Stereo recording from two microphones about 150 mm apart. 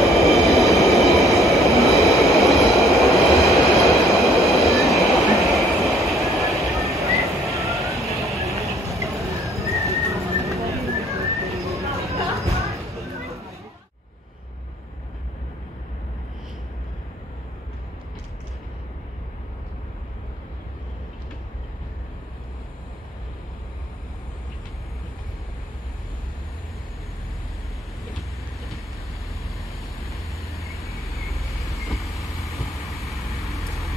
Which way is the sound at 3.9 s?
Centre (ahead or behind).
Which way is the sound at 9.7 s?
20° right (ahead or behind).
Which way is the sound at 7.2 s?
Centre (ahead or behind).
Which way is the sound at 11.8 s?
45° right (ahead or behind).